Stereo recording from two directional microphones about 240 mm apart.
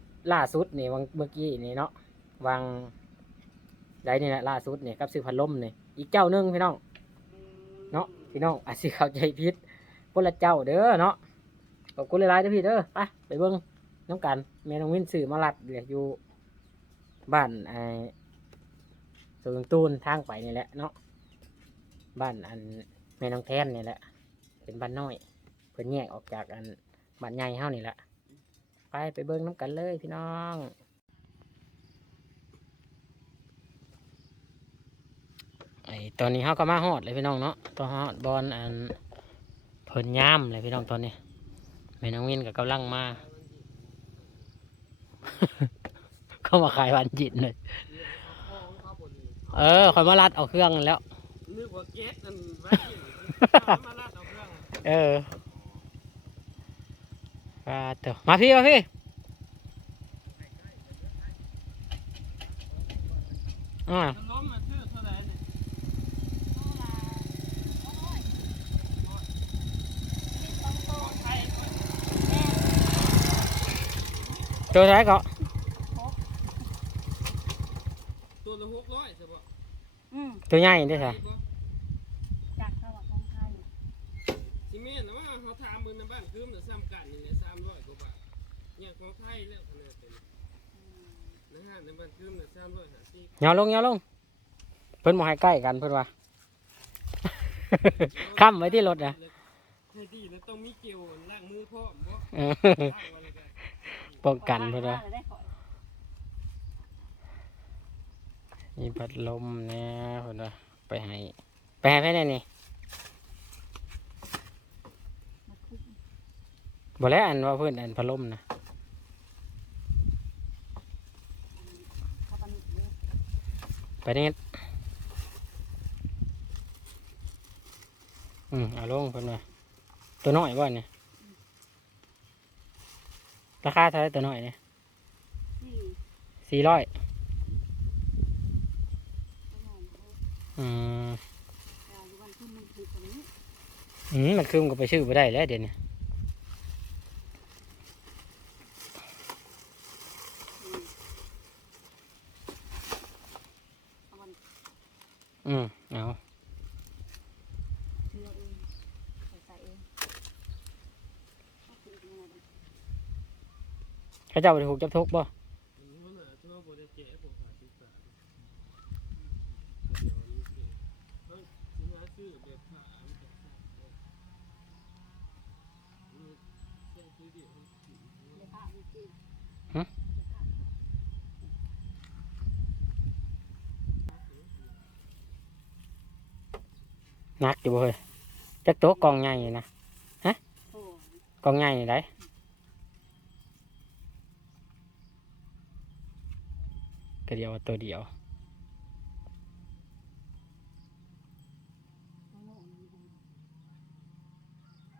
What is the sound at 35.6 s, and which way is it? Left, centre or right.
Speech, centre.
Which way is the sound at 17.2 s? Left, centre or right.
Centre.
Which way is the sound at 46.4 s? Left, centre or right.
Centre.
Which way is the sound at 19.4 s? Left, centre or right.
Centre.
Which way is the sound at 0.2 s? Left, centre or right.
Centre.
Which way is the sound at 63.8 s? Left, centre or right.
Centre.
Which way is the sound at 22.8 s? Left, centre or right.
Centre.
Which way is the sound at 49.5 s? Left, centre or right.
Centre.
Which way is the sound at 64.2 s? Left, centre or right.
Right.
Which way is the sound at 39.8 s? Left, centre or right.
Centre.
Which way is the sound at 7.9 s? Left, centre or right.
Centre.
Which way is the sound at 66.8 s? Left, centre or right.
Centre.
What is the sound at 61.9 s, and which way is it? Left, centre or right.
Engine, centre.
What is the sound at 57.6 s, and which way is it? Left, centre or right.
Speech, centre.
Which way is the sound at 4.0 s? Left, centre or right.
Centre.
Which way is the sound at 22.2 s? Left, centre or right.
Centre.